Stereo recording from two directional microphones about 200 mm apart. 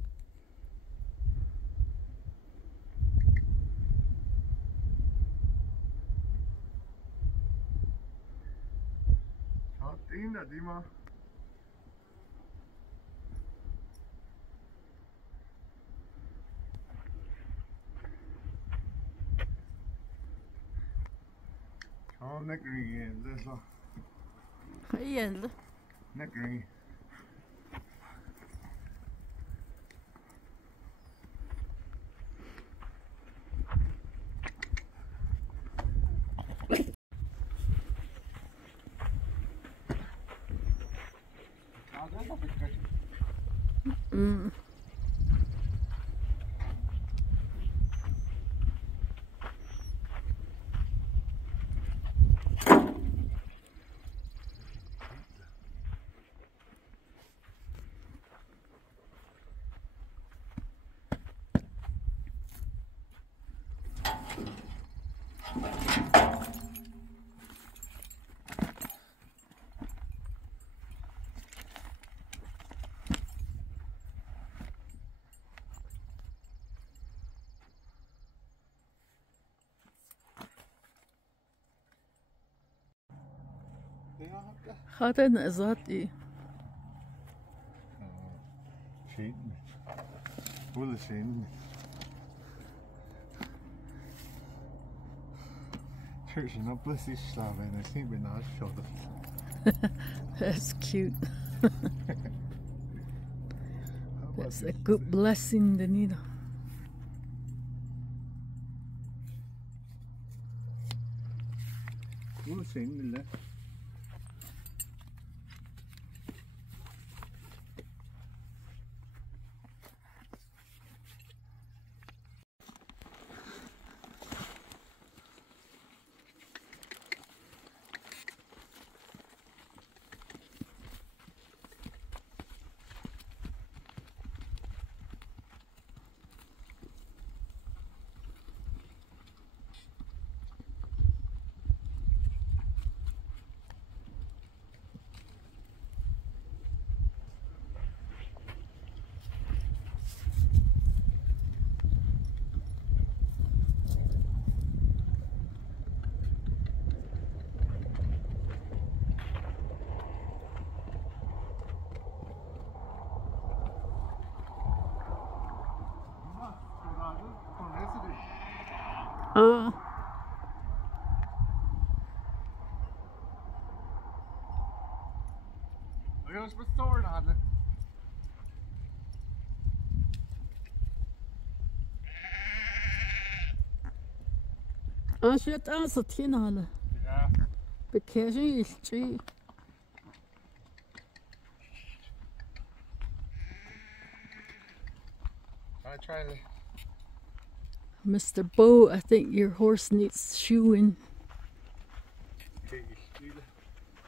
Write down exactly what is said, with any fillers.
तीन नदीमा Oh, nectarine, this one. Yes. Nectarine. Mm. Gaat het naar zat? Schieten. Hoe is het? There's no place to stop and I think we're not sure. That's cute. That's a good blessing, Danita. Hoe is het? Oh. Look at us with sword on it. Ah, shit, ah, so thin on it. Yeah. Because it's tree. I try to. Mister Bo, I think your horse needs shoeing.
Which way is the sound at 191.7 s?
5° left (ahead or behind).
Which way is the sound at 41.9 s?
Centre (ahead or behind).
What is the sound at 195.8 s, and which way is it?
Boat, 5° left (ahead or behind).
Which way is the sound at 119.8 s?
Centre (ahead or behind).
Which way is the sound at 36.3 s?
30° right (ahead or behind).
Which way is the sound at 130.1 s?
5° left (ahead or behind).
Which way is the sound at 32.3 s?
Centre (ahead or behind).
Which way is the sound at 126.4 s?
5° left (ahead or behind).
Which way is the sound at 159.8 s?
40° left (ahead or behind).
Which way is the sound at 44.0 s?
10° right (ahead or behind).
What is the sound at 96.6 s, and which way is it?
Speech, 20° right (ahead or behind).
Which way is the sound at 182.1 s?
20° right (ahead or behind).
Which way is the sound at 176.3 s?
Centre (ahead or behind).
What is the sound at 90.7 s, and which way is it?
Speech, 15° right (ahead or behind).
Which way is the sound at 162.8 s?
25° left (ahead or behind).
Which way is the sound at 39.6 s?
5° left (ahead or behind).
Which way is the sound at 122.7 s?
15° left (ahead or behind).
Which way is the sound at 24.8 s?
Centre (ahead or behind).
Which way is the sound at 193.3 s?
60° right (ahead or behind).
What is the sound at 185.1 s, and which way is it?
Speech, 5° left (ahead or behind).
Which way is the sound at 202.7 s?
5° left (ahead or behind).